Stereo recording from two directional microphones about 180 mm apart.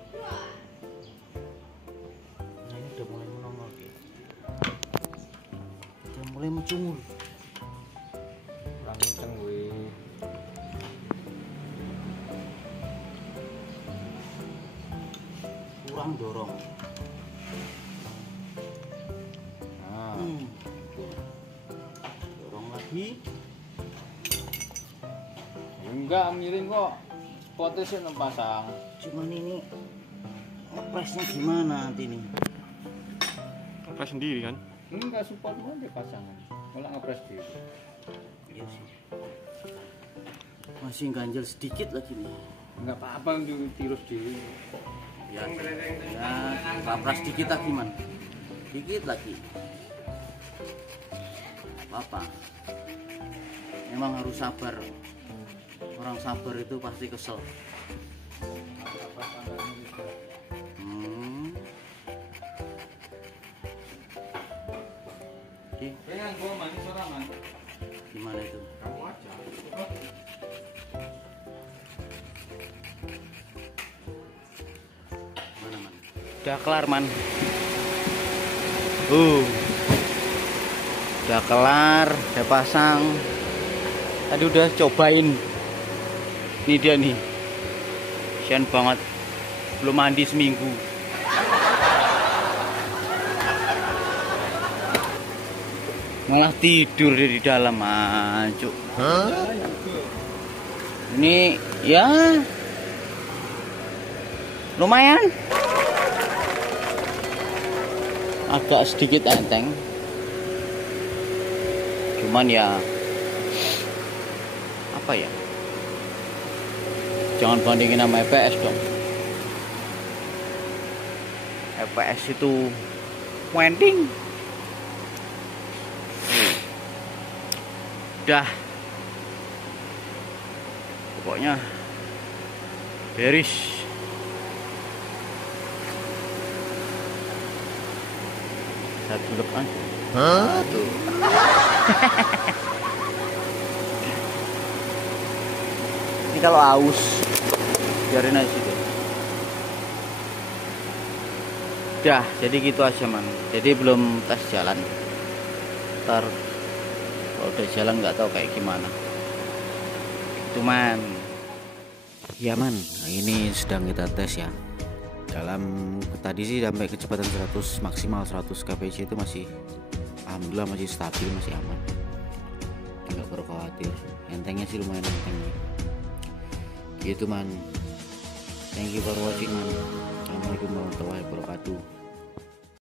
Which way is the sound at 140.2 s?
Centre (ahead or behind).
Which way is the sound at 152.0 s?
10° right (ahead or behind).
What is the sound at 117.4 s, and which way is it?
Speech, 25° right (ahead or behind).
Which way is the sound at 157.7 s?
25° right (ahead or behind).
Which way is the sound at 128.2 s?
5° right (ahead or behind).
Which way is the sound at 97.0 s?
15° right (ahead or behind).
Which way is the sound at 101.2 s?
15° right (ahead or behind).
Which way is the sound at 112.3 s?
10° right (ahead or behind).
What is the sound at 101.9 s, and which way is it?
Speech, 25° right (ahead or behind).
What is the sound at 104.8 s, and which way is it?
Speech, 10° right (ahead or behind).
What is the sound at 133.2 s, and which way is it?
Speech, 5° right (ahead or behind).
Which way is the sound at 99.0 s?
Centre (ahead or behind).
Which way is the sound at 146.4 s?
15° right (ahead or behind).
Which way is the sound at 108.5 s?
35° right (ahead or behind).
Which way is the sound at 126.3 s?
10° right (ahead or behind).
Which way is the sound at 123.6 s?
15° right (ahead or behind).